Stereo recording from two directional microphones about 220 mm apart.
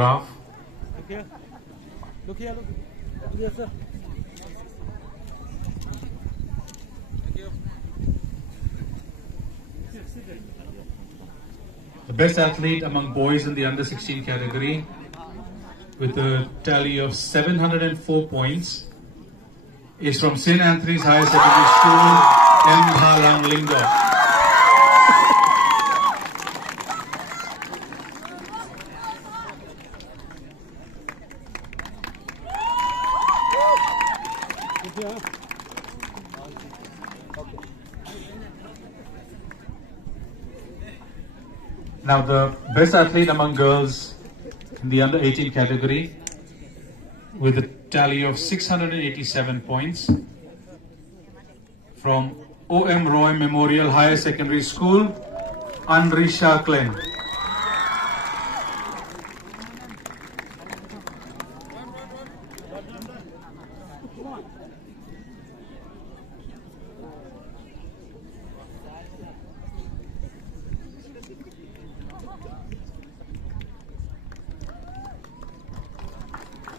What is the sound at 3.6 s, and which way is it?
Speech, 60° left (ahead or behind).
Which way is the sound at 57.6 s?
50° right (ahead or behind).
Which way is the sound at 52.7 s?
40° left (ahead or behind).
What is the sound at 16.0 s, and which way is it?
A man's voice, 45° right (ahead or behind).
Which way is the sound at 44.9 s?
25° left (ahead or behind).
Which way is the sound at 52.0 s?
35° left (ahead or behind).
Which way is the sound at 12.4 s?
45° right (ahead or behind).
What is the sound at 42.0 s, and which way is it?
A man's voice, 15° left (ahead or behind).